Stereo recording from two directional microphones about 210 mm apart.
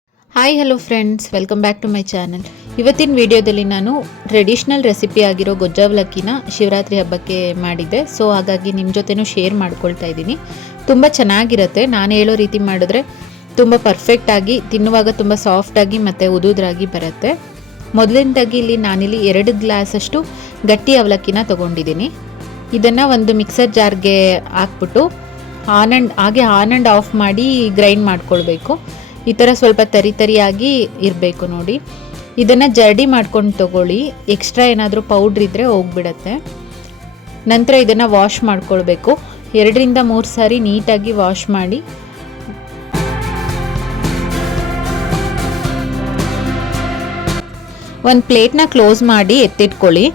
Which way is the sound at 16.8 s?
35° left (ahead or behind).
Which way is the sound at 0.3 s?
40° left (ahead or behind).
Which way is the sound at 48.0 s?
35° left (ahead or behind).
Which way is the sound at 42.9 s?
Centre (ahead or behind).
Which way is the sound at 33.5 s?
30° left (ahead or behind).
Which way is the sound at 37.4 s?
35° left (ahead or behind).